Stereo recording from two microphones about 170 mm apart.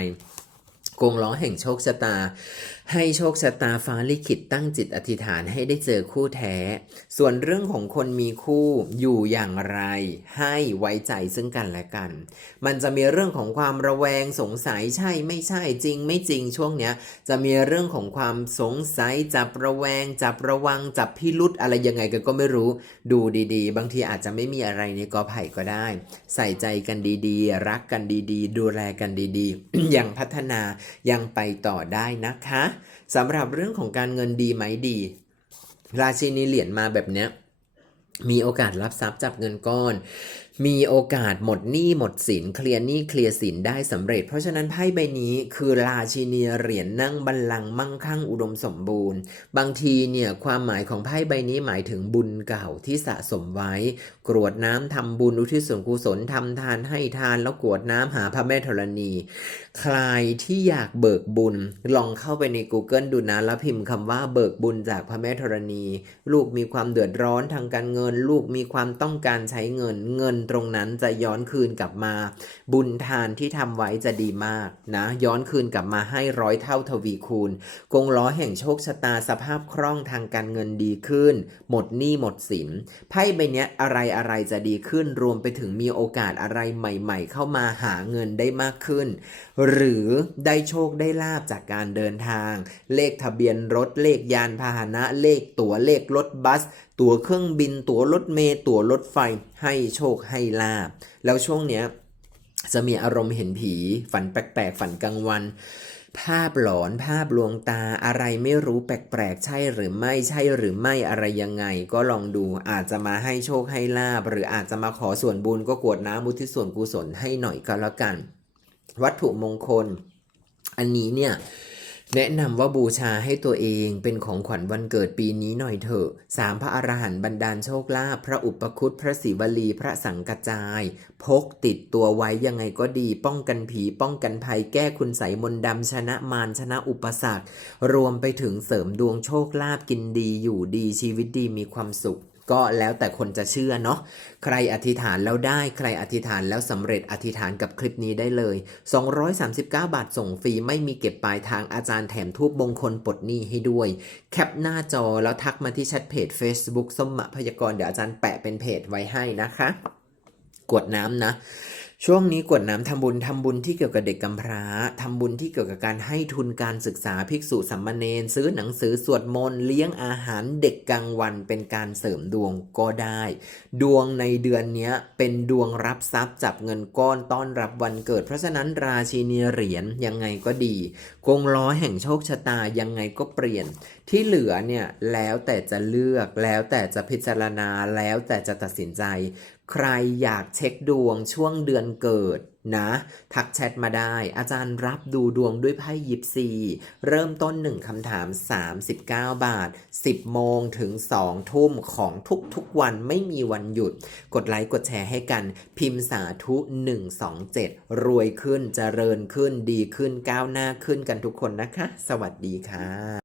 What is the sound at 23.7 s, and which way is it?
Speech, 15° right (ahead or behind).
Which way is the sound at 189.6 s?
20° right (ahead or behind).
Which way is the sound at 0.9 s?
20° right (ahead or behind).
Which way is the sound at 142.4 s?
20° right (ahead or behind).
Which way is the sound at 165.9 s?
20° right (ahead or behind).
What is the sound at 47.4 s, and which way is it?
Speech, 20° right (ahead or behind).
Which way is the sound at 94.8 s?
15° right (ahead or behind).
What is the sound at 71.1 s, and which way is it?
Speech, 15° right (ahead or behind).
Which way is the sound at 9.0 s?
15° right (ahead or behind).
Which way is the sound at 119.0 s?
20° right (ahead or behind).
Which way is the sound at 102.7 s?
15° right (ahead or behind).